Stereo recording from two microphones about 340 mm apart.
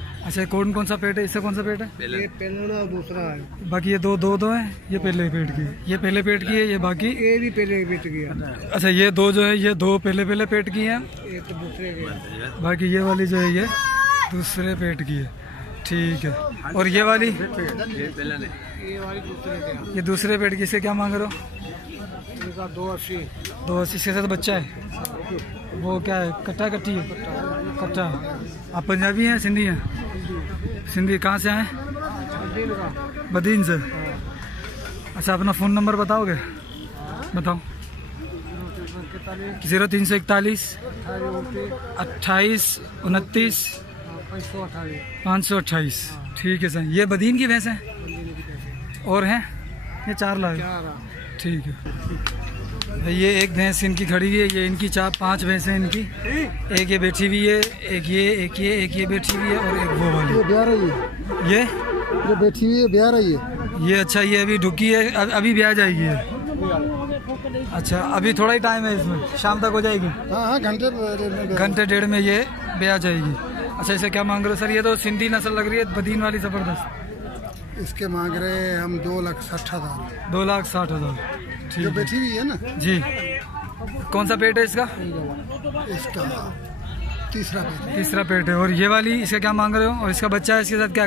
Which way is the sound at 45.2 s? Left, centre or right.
Centre.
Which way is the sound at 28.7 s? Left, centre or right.
Centre.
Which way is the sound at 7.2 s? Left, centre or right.
Right.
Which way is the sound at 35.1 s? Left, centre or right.
Centre.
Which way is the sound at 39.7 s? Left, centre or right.
Centre.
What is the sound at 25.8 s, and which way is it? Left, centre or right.
Speech, centre.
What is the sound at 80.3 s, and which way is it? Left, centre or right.
Speech, centre.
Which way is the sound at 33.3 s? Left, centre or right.
Centre.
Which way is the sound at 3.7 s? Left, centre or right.
Centre.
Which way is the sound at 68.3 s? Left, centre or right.
Centre.